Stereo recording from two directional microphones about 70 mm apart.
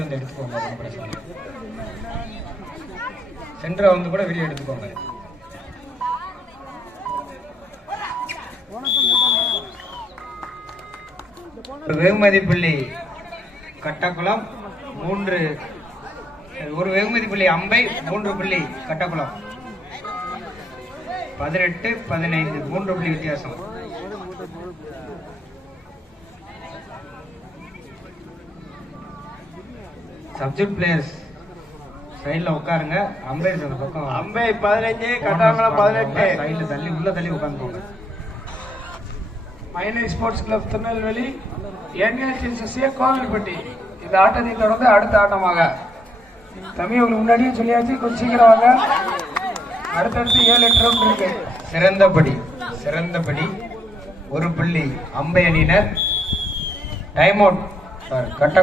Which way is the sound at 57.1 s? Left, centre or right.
Centre.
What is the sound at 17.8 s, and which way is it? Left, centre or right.
A man's voice, centre.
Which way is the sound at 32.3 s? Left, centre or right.
Centre.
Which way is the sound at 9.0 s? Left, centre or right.
Centre.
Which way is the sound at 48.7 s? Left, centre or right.
Centre.